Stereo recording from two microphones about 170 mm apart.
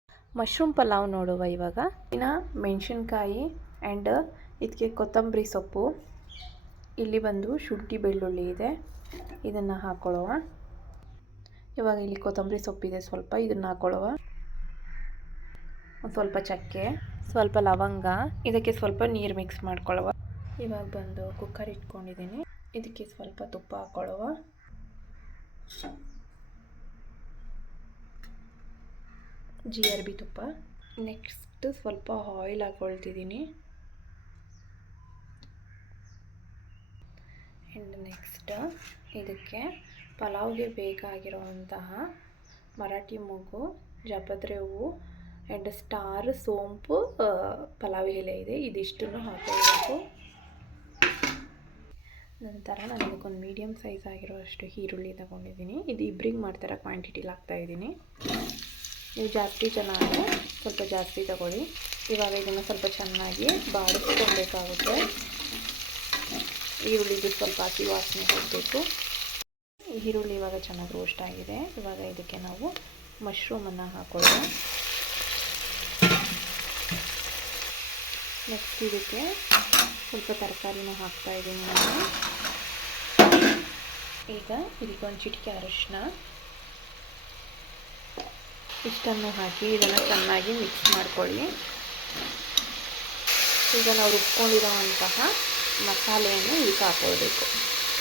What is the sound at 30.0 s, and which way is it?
Speech, 5° right (ahead or behind).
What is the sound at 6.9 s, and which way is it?
A woman's voice, 15° right (ahead or behind).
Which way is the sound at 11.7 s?
25° right (ahead or behind).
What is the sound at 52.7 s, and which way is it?
A woman's voice, 30° right (ahead or behind).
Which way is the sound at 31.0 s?
30° right (ahead or behind).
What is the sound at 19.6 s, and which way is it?
Speech, 5° right (ahead or behind).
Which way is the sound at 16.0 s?
20° right (ahead or behind).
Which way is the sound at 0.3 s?
15° right (ahead or behind).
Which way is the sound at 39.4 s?
25° right (ahead or behind).